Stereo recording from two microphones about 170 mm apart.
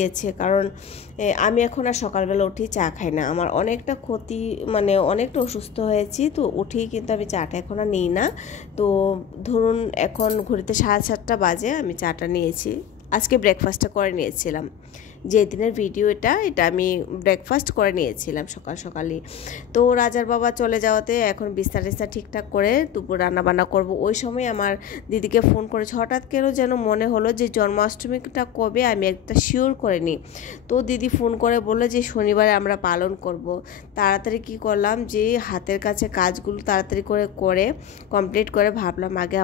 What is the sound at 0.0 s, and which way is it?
Speech, 45° left (ahead or behind).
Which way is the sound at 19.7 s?
50° left (ahead or behind).